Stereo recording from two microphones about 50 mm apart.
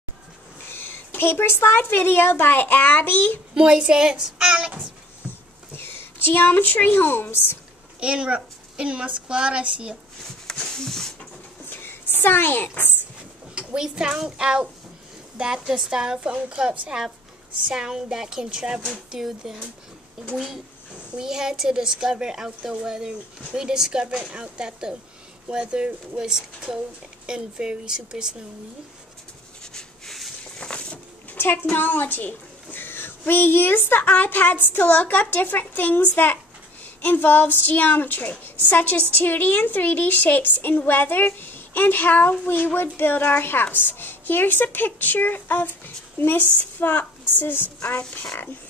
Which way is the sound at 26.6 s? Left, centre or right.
Right.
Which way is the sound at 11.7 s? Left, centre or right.
Left.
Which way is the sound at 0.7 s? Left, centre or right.
Left.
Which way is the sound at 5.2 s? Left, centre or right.
Left.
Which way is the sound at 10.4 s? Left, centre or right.
Centre.